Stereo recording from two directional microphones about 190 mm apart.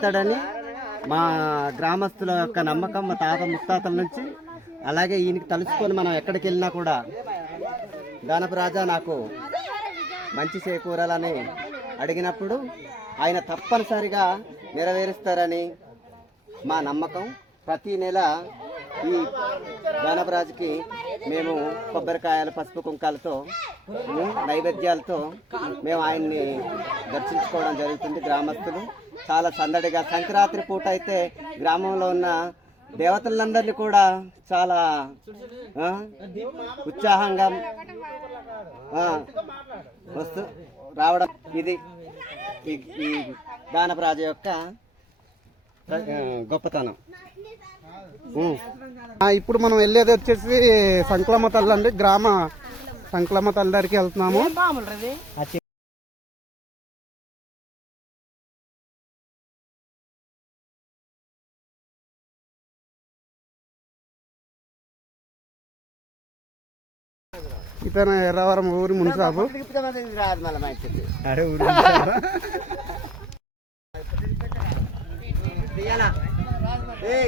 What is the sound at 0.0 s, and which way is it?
Speech, 10° right (ahead or behind).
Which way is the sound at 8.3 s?
20° right (ahead or behind).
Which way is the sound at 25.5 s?
30° right (ahead or behind).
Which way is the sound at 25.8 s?
15° right (ahead or behind).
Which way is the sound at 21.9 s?
15° right (ahead or behind).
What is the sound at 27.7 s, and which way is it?
Speech, 15° right (ahead or behind).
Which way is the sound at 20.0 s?
20° right (ahead or behind).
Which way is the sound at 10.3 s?
15° right (ahead or behind).